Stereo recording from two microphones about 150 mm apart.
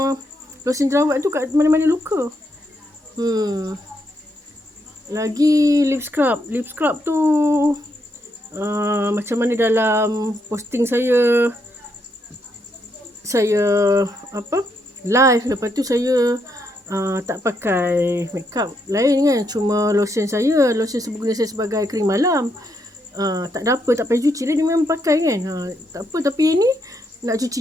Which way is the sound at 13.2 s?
20° right (ahead or behind).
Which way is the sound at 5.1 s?
25° right (ahead or behind).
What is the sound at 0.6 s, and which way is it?
Speech, 20° right (ahead or behind).